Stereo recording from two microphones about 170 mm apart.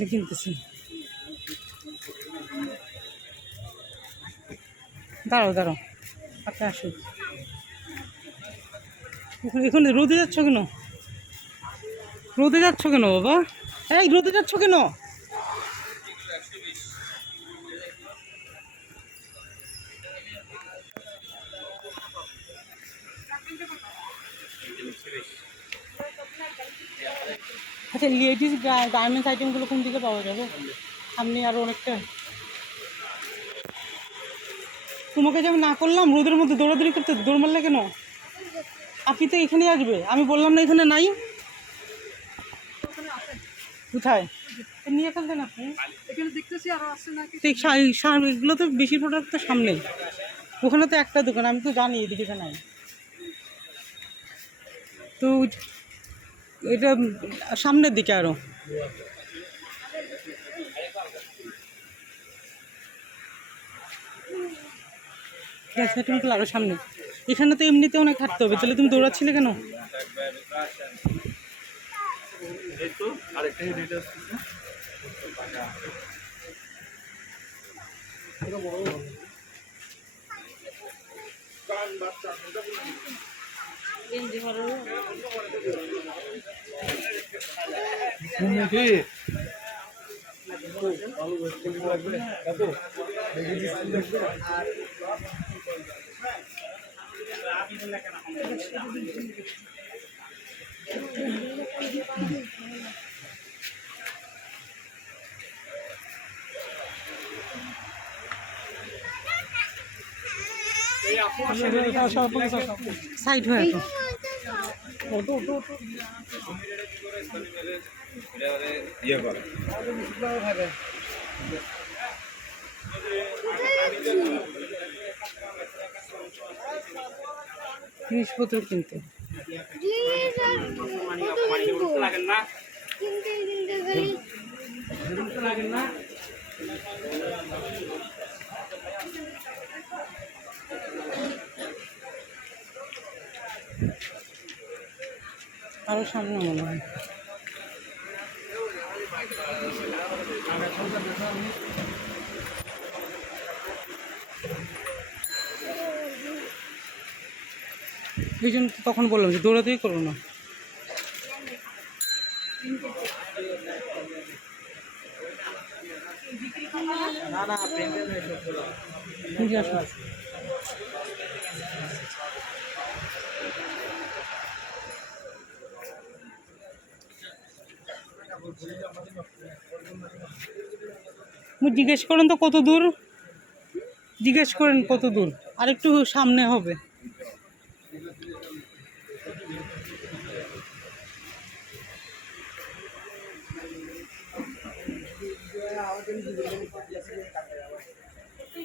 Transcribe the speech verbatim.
কিনতেছি। দাঁড়াও দাঁড়াও, আপনি আসুন। এখানে রোদে যাচ্ছ কেন? রোদে যাচ্ছ কেন বাবা? এই রোদে যাচ্ছ কেন? আচ্ছা, লেডিস গার্মেন্টস আইটেমগুলো কোন দিকে পাওয়া যাবে? আপনি আরও অনেকটা, তোমাকে যে আমি না করলাম রোদের মধ্যে দৌড়াদৌড়ি করতে, দৌড় মারলে কেন? আপনি তো এখানেই আসবে, আমি বললাম না এখানে নাই? কোথায় নিয়ে ফেলতেন আপনি? এগুলো তো বেশি প্রোডাক্ট তো সামনে, ওখানে তো একটা দোকান, আমি তো জানি এদিকে নাই। তো এটা সামনের দিকে আরো আরো সামনে, এখানে তো এমনিতে অনেক হাঁটতে হবে, তাহলে তুমি দৌড়াচ্ছিলে কেন? সাইড হয়ে ইয়ে করে জিনিসপত্র কিনতে লাগেন না, লাগেন না। আরো সামনে মনে হয় এই জন্য তখন বললাম যে দৌড়াতেই করো না। জিজ্ঞেস করেন তো কত দূর, জিজ্ঞেস করেন কত দূর, আর একটু সামনে হবে।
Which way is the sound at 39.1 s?
45° right (ahead or behind).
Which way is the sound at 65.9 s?
30° right (ahead or behind).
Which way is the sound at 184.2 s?
15° right (ahead or behind).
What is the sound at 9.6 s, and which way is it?
Speech, 40° right (ahead or behind).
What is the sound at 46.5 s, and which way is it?
Speech, 15° left (ahead or behind).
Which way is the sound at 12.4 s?
10° right (ahead or behind).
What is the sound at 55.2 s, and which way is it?
Speech, 10° right (ahead or behind).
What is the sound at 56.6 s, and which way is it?
Speech, 20° right (ahead or behind).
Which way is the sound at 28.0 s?
20° left (ahead or behind).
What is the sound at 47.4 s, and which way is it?
Speech, centre (ahead or behind).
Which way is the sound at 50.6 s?
30° right (ahead or behind).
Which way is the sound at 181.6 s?
5° right (ahead or behind).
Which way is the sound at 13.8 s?
35° right (ahead or behind).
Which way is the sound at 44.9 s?
10° right (ahead or behind).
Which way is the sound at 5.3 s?
15° right (ahead or behind).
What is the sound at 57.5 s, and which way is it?
Speech, 30° right (ahead or behind).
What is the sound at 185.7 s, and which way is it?
Speech, 35° right (ahead or behind).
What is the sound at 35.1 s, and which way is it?
Speech, 40° right (ahead or behind).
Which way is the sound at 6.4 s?
30° right (ahead or behind).